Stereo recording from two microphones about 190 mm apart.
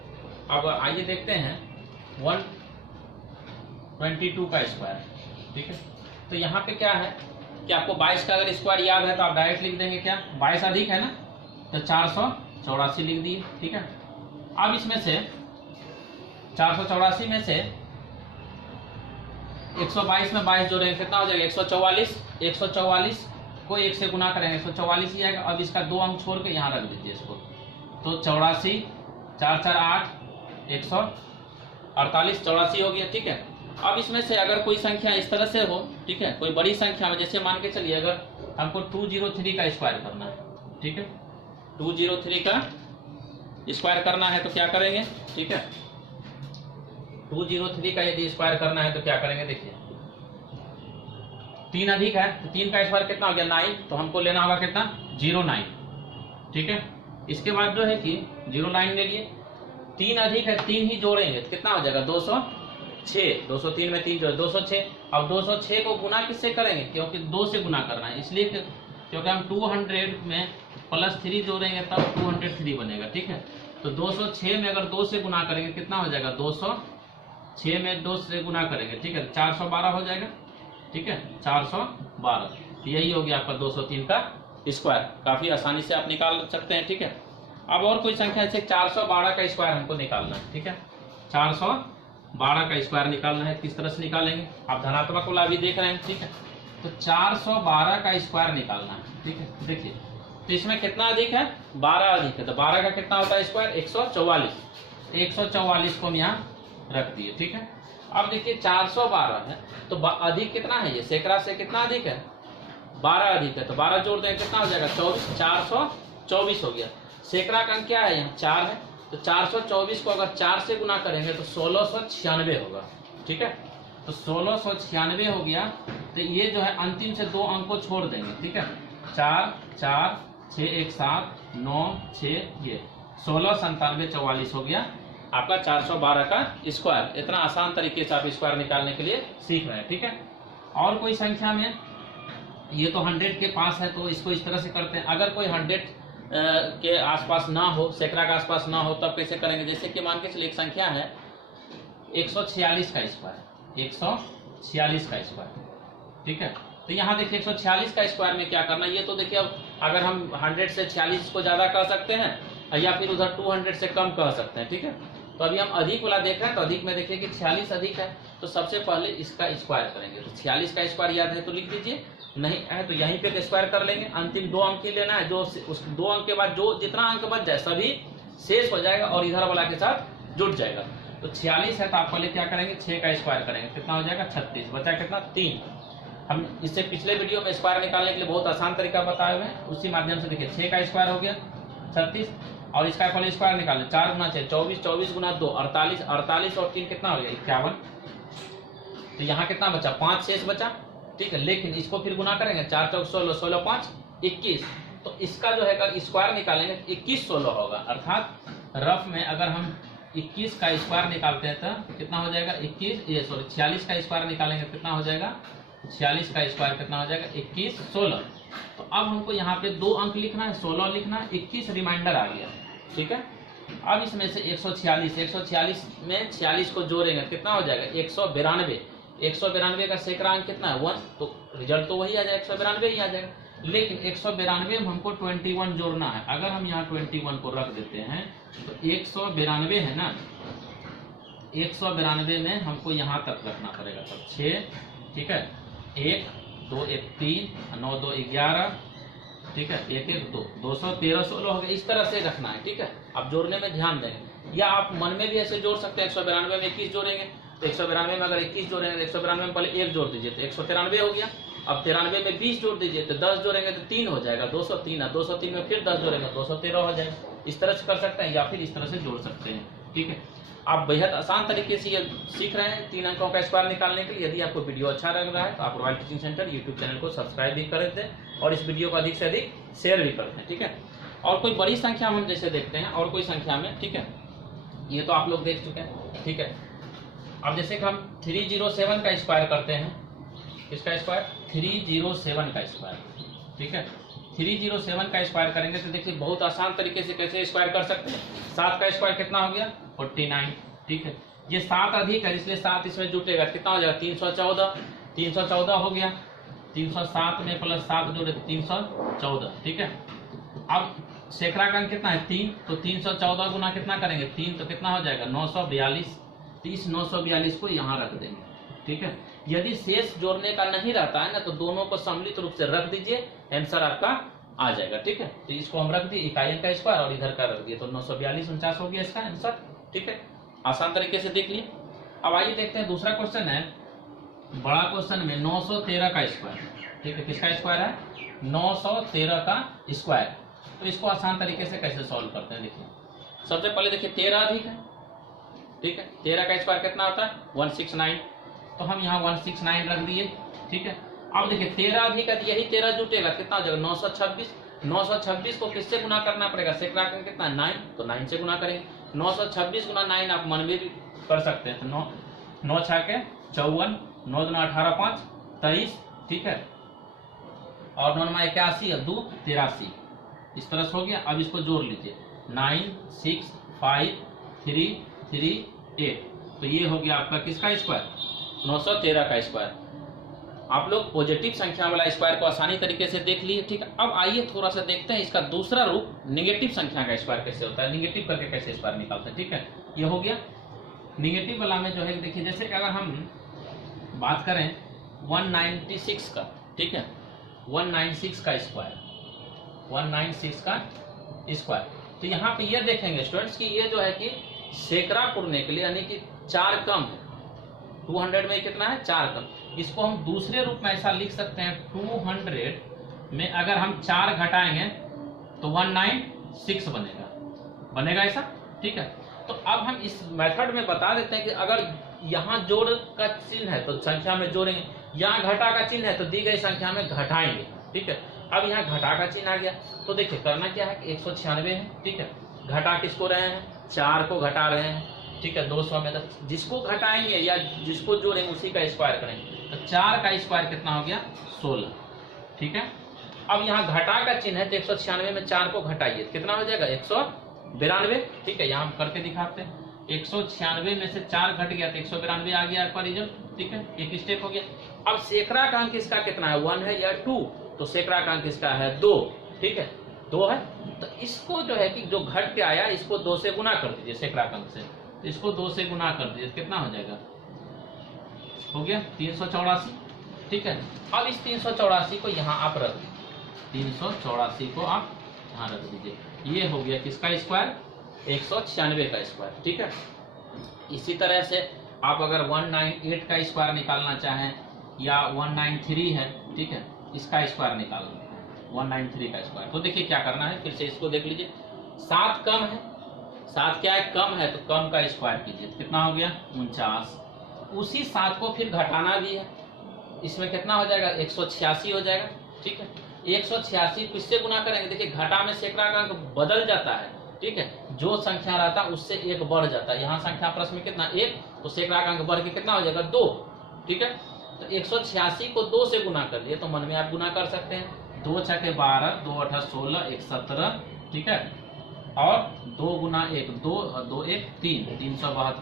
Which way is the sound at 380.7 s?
20° left (ahead or behind).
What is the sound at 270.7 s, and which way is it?
A man's voice, 20° left (ahead or behind).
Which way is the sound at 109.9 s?
25° left (ahead or behind).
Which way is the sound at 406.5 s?
20° left (ahead or behind).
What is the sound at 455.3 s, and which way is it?
A woman's voice, 15° left (ahead or behind).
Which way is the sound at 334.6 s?
15° left (ahead or behind).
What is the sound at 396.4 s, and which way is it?
A man's voice, 30° left (ahead or behind).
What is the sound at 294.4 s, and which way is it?
A man's voice, 10° left (ahead or behind).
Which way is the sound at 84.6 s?
25° left (ahead or behind).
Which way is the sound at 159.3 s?
15° left (ahead or behind).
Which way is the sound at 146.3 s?
30° left (ahead or behind).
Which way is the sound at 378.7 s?
25° left (ahead or behind).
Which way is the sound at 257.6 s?
15° left (ahead or behind).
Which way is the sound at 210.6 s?
10° left (ahead or behind).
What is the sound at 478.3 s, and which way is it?
A man's voice, 15° left (ahead or behind).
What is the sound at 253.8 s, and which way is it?
A man's voice, 20° left (ahead or behind).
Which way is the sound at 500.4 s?
20° left (ahead or behind).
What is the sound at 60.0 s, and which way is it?
Speech, 10° left (ahead or behind).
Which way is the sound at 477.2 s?
5° left (ahead or behind).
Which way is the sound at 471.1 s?
10° left (ahead or behind).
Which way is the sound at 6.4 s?
15° left (ahead or behind).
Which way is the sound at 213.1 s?
5° left (ahead or behind).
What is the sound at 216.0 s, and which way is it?
A man's voice, 5° left (ahead or behind).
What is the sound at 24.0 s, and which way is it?
A man's voice, 15° left (ahead or behind).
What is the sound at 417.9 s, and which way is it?
A man's voice, centre (ahead or behind).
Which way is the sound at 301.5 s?
10° left (ahead or behind).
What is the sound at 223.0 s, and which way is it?
A man's voice, 25° left (ahead or behind).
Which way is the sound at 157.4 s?
20° left (ahead or behind).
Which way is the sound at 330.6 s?
25° left (ahead or behind).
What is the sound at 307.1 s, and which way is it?
A man's voice, 10° left (ahead or behind).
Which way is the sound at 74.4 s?
10° left (ahead or behind).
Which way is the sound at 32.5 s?
35° left (ahead or behind).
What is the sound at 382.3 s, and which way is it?
A man's voice, 25° left (ahead or behind).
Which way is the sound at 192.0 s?
15° left (ahead or behind).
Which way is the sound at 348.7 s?
10° left (ahead or behind).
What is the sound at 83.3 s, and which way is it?
Speech, 10° left (ahead or behind).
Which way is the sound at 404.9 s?
20° left (ahead or behind).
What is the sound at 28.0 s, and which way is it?
A man's voice, 15° left (ahead or behind).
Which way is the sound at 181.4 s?
10° left (ahead or behind).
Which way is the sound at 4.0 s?
15° left (ahead or behind).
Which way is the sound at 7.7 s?
30° left (ahead or behind).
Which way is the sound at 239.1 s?
15° left (ahead or behind).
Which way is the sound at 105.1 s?
15° left (ahead or behind).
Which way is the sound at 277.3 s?
15° left (ahead or behind).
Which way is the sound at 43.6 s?
30° left (ahead or behind).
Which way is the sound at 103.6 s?
20° left (ahead or behind).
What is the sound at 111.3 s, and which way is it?
Speech, 25° left (ahead or behind).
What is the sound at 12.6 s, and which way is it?
A man's voice, 15° left (ahead or behind).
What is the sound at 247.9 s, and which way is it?
A man's voice, 10° left (ahead or behind).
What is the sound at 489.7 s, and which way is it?
Speech, 20° left (ahead or behind).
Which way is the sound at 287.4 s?
5° left (ahead or behind).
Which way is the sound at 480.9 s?
20° left (ahead or behind).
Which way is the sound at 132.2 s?
15° left (ahead or behind).